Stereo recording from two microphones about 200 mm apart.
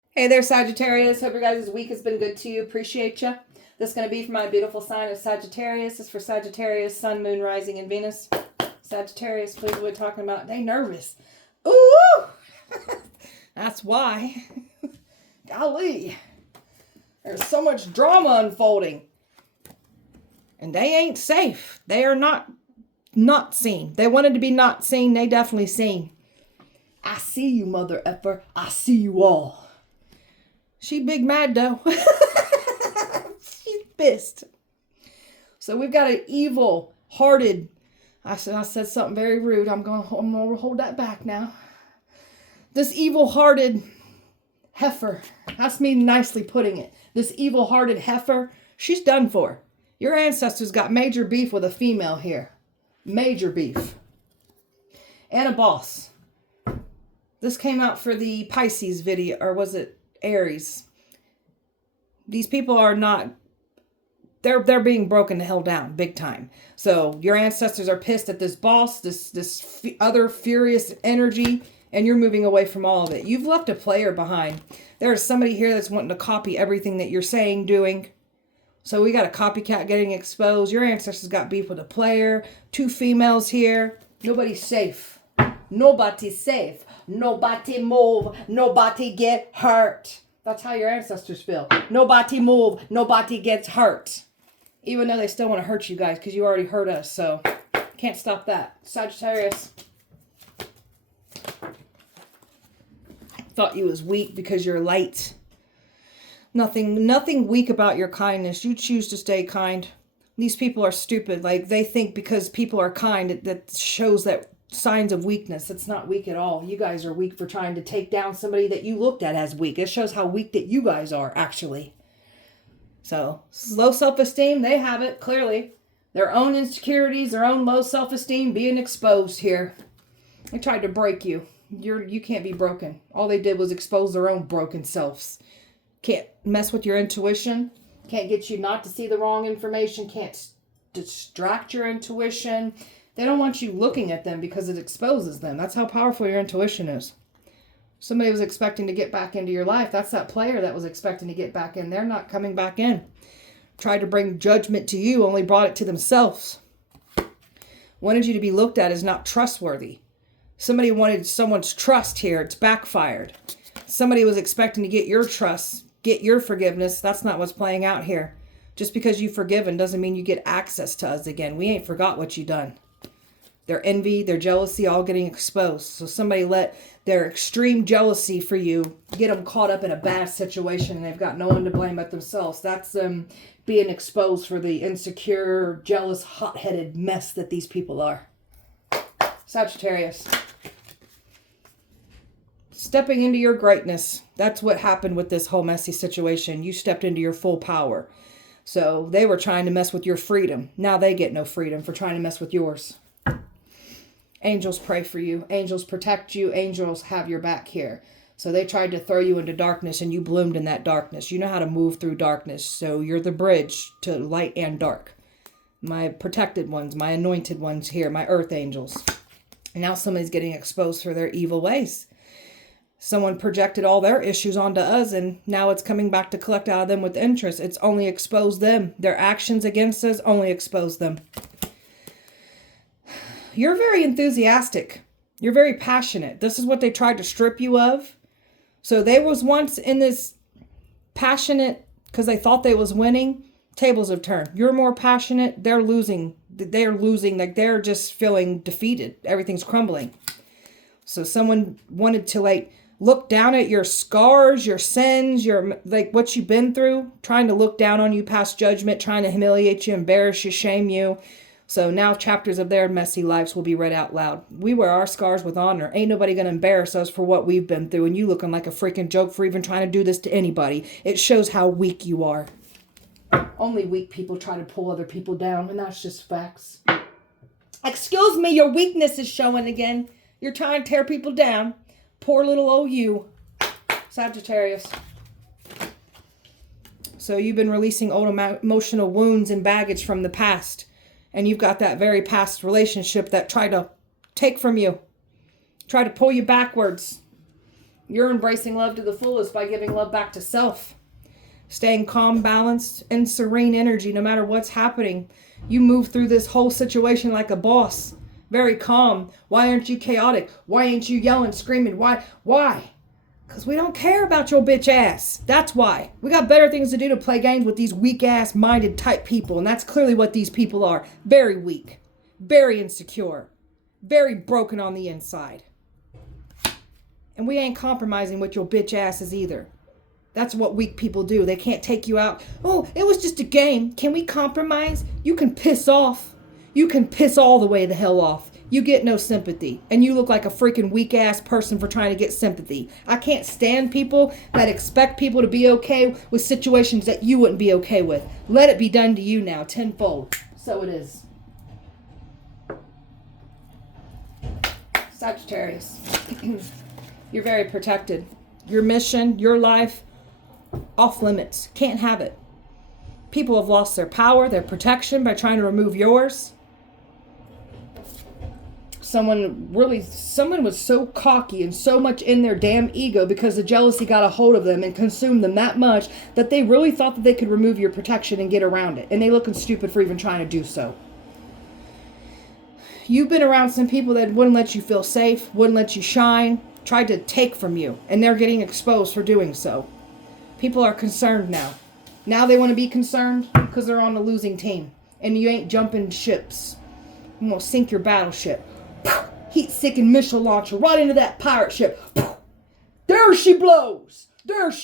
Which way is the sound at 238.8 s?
50° right (ahead or behind).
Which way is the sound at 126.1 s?
30° right (ahead or behind).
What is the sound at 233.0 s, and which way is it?
Speech, 50° right (ahead or behind).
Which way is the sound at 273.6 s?
45° right (ahead or behind).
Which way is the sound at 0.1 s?
50° right (ahead or behind).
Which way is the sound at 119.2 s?
30° right (ahead or behind).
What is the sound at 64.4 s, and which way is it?
Speech, 50° right (ahead or behind).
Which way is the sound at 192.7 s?
50° right (ahead or behind).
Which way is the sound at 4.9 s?
45° right (ahead or behind).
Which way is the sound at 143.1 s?
45° right (ahead or behind).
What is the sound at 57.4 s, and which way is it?
Speech, 50° right (ahead or behind).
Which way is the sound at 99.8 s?
30° right (ahead or behind).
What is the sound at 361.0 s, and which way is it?
Speech, 50° right (ahead or behind).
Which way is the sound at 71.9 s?
50° right (ahead or behind).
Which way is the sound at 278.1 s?
35° right (ahead or behind).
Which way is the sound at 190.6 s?
30° right (ahead or behind).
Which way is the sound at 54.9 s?
50° right (ahead or behind).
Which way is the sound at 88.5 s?
40° right (ahead or behind).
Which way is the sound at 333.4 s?
50° right (ahead or behind).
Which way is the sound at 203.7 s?
45° right (ahead or behind).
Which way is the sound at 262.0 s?
50° right (ahead or behind).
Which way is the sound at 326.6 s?
30° right (ahead or behind).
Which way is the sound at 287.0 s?
50° right (ahead or behind).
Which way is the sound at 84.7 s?
45° right (ahead or behind).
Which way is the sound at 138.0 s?
40° right (ahead or behind).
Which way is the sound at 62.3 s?
50° right (ahead or behind).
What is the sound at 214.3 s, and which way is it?
Speech, 50° right (ahead or behind).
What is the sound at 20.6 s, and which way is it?
Speech, 50° right (ahead or behind).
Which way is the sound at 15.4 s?
45° right (ahead or behind).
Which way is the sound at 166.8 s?
50° right (ahead or behind).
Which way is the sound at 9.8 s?
40° right (ahead or behind).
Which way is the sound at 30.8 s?
50° right (ahead or behind).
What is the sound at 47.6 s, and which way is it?
Speech, 40° right (ahead or behind).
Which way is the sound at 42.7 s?
50° right (ahead or behind).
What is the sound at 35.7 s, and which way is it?
Speech, 50° right (ahead or behind).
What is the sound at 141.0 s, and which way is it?
Speech, 40° right (ahead or behind).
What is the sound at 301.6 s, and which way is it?
Speech, 50° right (ahead or behind).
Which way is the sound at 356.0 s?
30° right (ahead or behind).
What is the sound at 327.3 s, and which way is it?
Speech, 50° right (ahead or behind).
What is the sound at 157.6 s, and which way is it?
Speech, 50° right (ahead or behind).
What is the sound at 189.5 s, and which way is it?
Speech, 40° right (ahead or behind).